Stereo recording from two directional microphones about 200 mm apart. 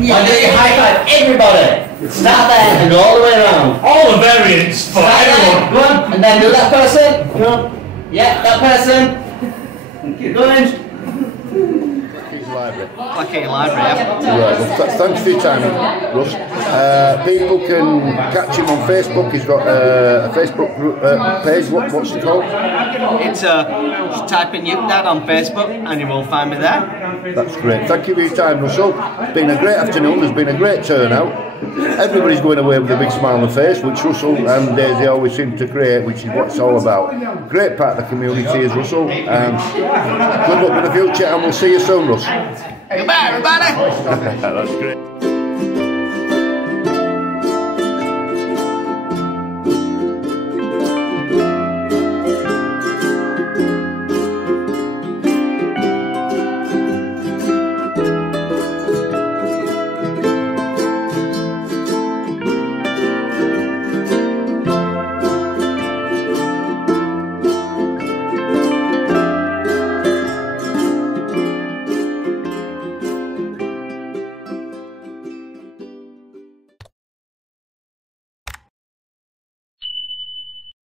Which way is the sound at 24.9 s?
5° right (ahead or behind).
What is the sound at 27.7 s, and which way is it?
A man's voice, 20° right (ahead or behind).